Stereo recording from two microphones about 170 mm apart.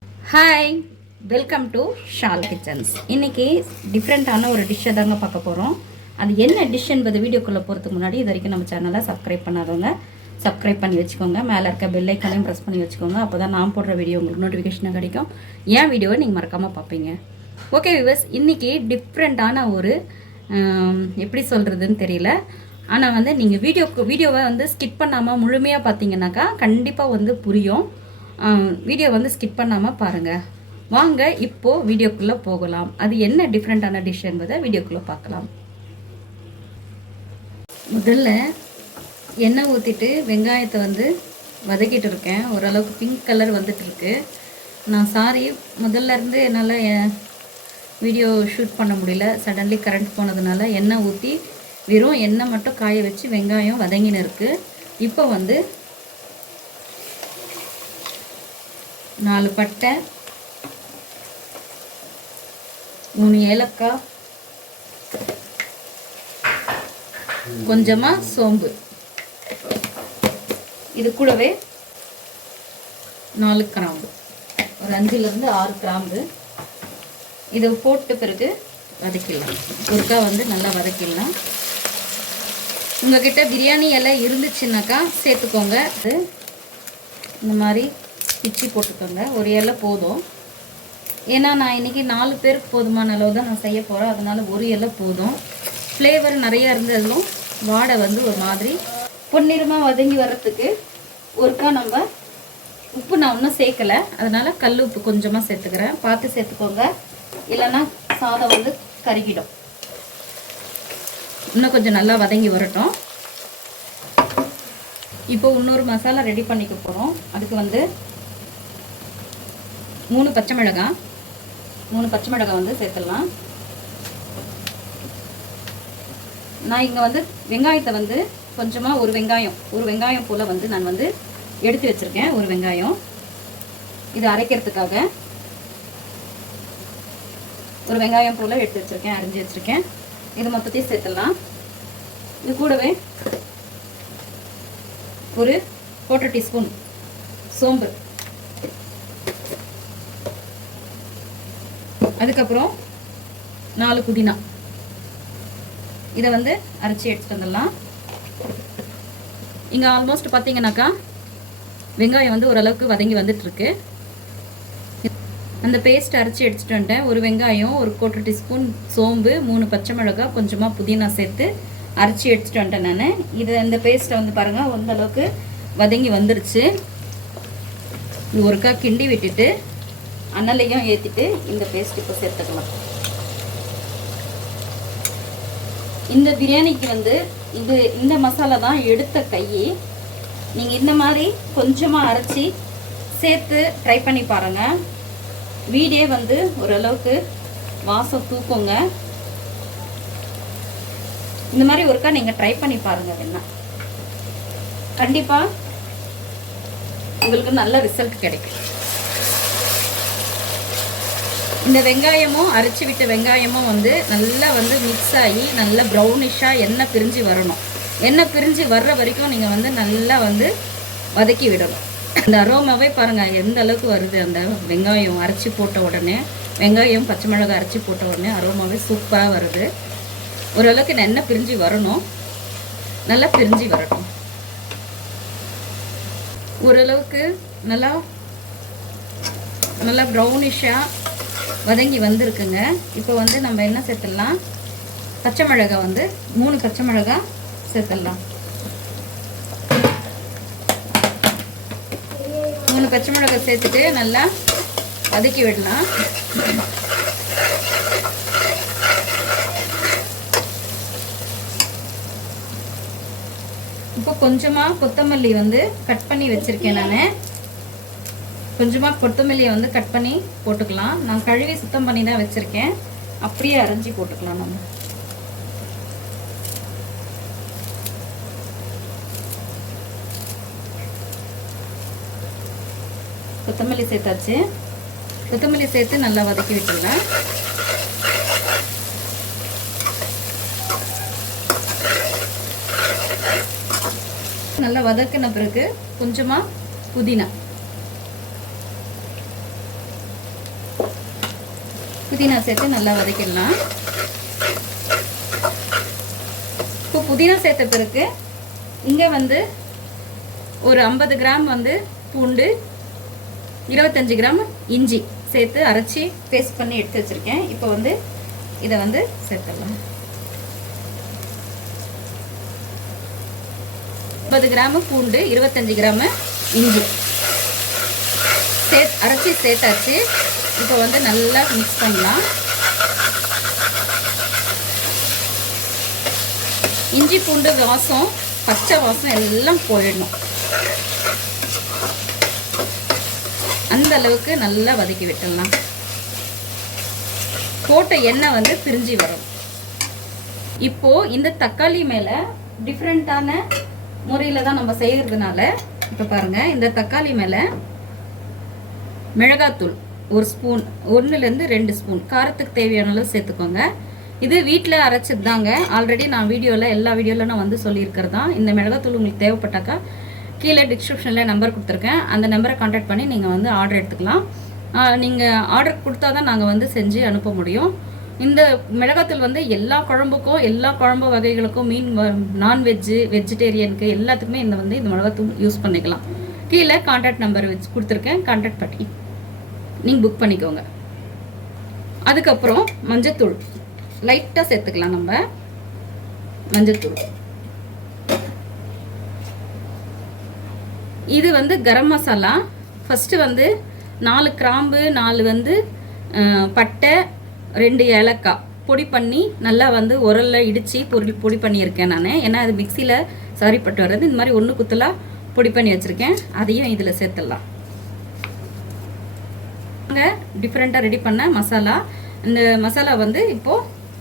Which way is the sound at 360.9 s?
80° right.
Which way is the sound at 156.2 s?
55° right (ahead or behind).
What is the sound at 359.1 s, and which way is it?
A woman's voice, 75° right (ahead or behind).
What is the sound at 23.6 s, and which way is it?
A woman's voice, 60° right (ahead or behind).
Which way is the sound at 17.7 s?
65° right (ahead or behind).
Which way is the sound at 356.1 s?
75° right (ahead or behind).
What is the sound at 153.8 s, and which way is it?
Speech, 60° right (ahead or behind).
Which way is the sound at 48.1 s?
70° right (ahead or behind).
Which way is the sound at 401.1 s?
80° right.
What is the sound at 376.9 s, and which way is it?
A woman's voice, 70° right (ahead or behind).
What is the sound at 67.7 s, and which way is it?
Speech, 70° right (ahead or behind).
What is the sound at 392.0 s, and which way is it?
A woman's voice, 75° right (ahead or behind).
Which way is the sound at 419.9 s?
75° right (ahead or behind).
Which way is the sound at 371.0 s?
75° right (ahead or behind).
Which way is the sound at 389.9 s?
75° right (ahead or behind).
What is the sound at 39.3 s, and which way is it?
Speech, 70° right (ahead or behind).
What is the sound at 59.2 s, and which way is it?
Speech, 70° right (ahead or behind).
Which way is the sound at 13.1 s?
40° right (ahead or behind).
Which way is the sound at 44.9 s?
75° right (ahead or behind).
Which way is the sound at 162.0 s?
70° right (ahead or behind).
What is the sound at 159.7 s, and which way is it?
A woman's voice, 75° right (ahead or behind).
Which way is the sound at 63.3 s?
65° right (ahead or behind).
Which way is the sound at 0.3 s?
70° right (ahead or behind).